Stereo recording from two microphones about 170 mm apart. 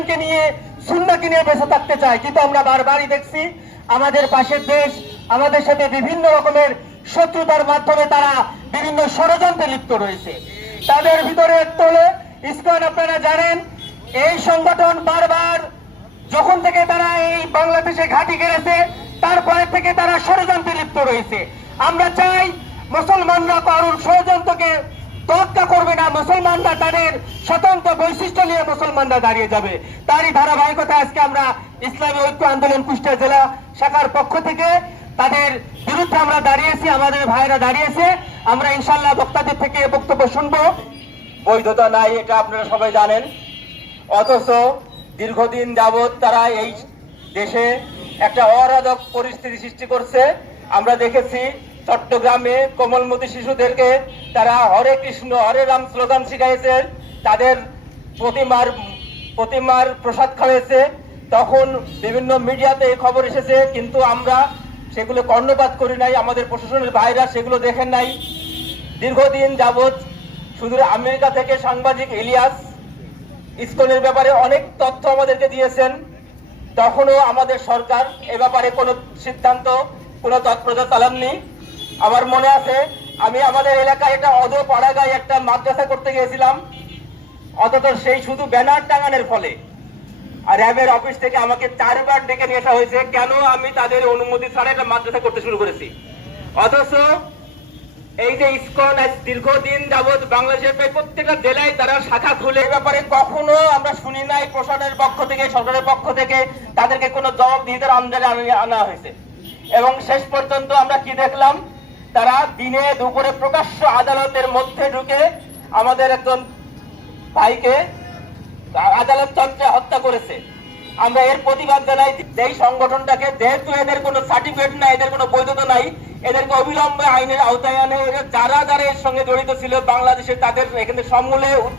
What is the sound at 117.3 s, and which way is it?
A man's voice, 25° left (ahead or behind).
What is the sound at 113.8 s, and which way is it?
Speech, 10° left (ahead or behind).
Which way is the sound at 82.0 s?
30° right (ahead or behind).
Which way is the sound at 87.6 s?
45° right (ahead or behind).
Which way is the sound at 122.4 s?
30° right (ahead or behind).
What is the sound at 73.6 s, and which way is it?
Speech, 30° right (ahead or behind).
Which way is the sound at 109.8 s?
10° right (ahead or behind).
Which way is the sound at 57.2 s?
30° right (ahead or behind).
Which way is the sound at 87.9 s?
45° right (ahead or behind).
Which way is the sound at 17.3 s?
20° right (ahead or behind).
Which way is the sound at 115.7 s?
20° left (ahead or behind).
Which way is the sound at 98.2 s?
75° right (ahead or behind).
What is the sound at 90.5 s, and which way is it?
A man's voice, 55° right (ahead or behind).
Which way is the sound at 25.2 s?
30° right (ahead or behind).